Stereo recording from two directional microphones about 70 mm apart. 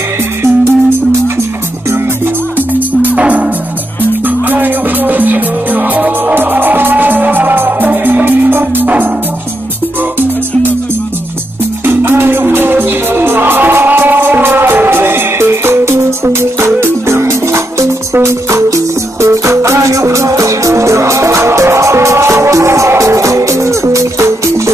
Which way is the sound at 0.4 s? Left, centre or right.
Right.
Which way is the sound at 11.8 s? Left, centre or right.
Right.